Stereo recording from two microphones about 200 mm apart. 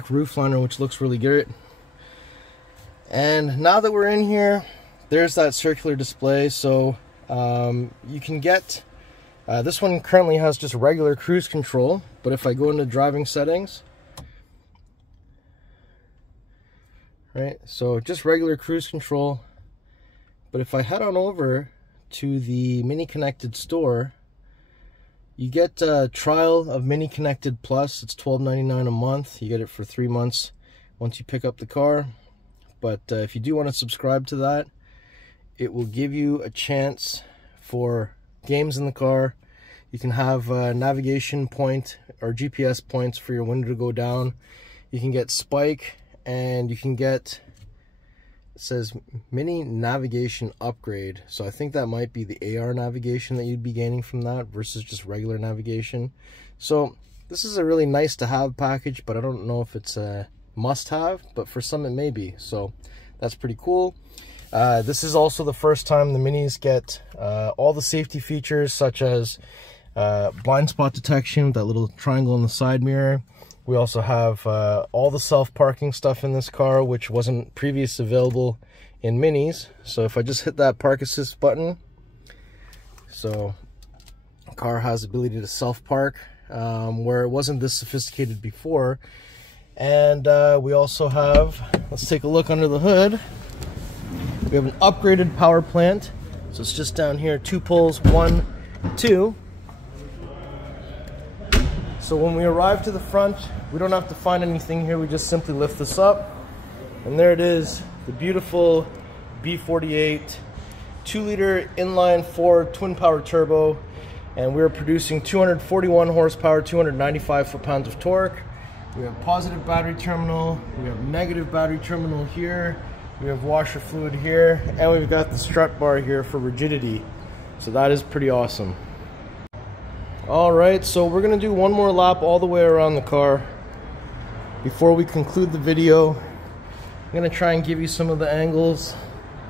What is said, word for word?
roof liner, which looks really good. And now that we're in here, there's that circular display. So um, you can get, uh, this one currently has just regular cruise control, but if I go into driving settings, right, so just regular cruise control. But if I head on over to the Mini Connected store, you get a trial of Mini Connected Plus. It's twelve ninety-nine a month. You get it for three months once you pick up the car. But uh, if you do want to subscribe to that, it will give you a chance for games in the car. You can have a navigation point or G P S points for your window to go down. You can get Spike, and you can get, it says Mini Navigation Upgrade. So I think that might be the A R navigation that you'd be gaining from that versus just regular navigation. So this is a really nice to have package, but I don't know if it's a must have, but for some it may be. So that's pretty cool. Uh, this is also the first time the Minis get uh, all the safety features, such as uh, blind spot detection with that little triangle in the side mirror. We also have uh, all the self-parking stuff in this car, which wasn't previously available in Minis. So if I just hit that park assist button, so the car has the ability to self-park, um, where it wasn't this sophisticated before. And uh, we also have, let's take a look under the hood. We have an upgraded power plant. So it's just down here, two poles, one, two. So when we arrive to the front, we don't have to find anything here. We just simply lift this up. And there it is, the beautiful B forty-eight two liter inline four twin power turbo. And we're producing two hundred forty-one horsepower, two hundred ninety-five foot-pounds of torque. We have positive battery terminal. We have negative battery terminal here. We have washer fluid here. And we've got the strut bar here for rigidity. So that is pretty awesome. All right, so we're gonna do one more lap all the way around the car before we conclude the video. I'm gonna try and give you some of the angles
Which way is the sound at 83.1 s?
15° left (ahead or behind).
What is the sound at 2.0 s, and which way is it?
Snort, 30° left (ahead or behind).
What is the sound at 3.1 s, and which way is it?
Speech, 25° left (ahead or behind).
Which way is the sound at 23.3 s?
30° left (ahead or behind).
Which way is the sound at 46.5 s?
20° left (ahead or behind).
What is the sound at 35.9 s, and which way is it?
Speech, 25° left (ahead or behind).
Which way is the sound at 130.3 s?
Centre (ahead or behind).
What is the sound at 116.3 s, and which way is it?
Speech, centre (ahead or behind).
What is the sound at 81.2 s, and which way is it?
Speech, 20° right (ahead or behind).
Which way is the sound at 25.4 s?
30° left (ahead or behind).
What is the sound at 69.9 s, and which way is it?
Speech, 20° left (ahead or behind).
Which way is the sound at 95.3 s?
5° left (ahead or behind).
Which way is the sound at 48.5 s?
20° left (ahead or behind).